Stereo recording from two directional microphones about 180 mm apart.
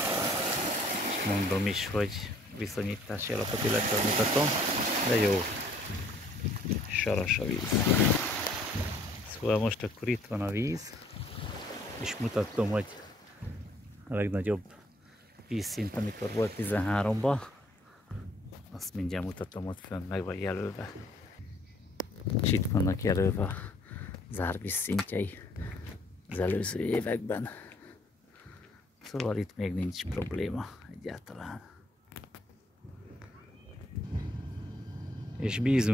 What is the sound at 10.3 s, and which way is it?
Speech, 15° right (ahead or behind).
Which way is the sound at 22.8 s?
15° left (ahead or behind).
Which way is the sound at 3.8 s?
45° right (ahead or behind).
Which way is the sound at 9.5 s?
5° left (ahead or behind).